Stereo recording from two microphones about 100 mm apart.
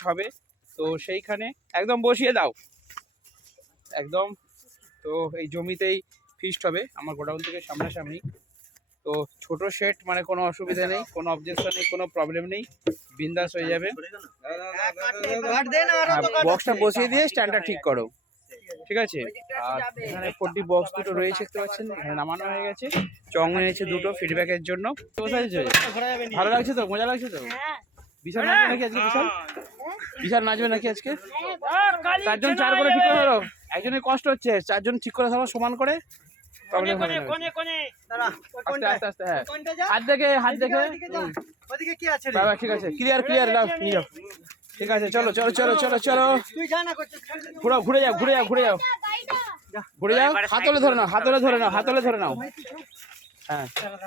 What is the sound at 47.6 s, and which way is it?
Speech, 35° right (ahead or behind).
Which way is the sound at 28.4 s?
20° left (ahead or behind).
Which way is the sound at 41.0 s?
45° left (ahead or behind).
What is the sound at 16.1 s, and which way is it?
Speech, 25° right (ahead or behind).